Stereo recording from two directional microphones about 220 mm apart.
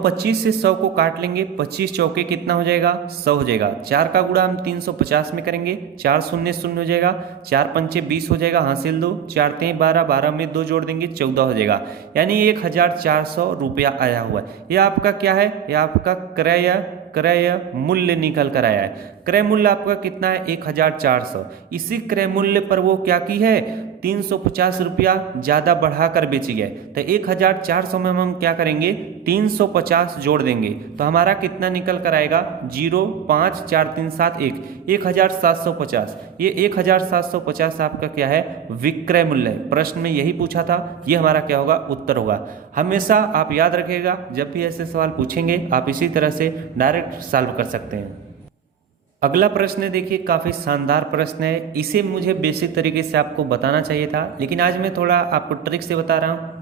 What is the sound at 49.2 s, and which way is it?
A man's voice, 40° right (ahead or behind).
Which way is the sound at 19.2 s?
40° right (ahead or behind).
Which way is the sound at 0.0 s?
45° right (ahead or behind).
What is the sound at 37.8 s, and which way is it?
A man's voice, 40° right (ahead or behind).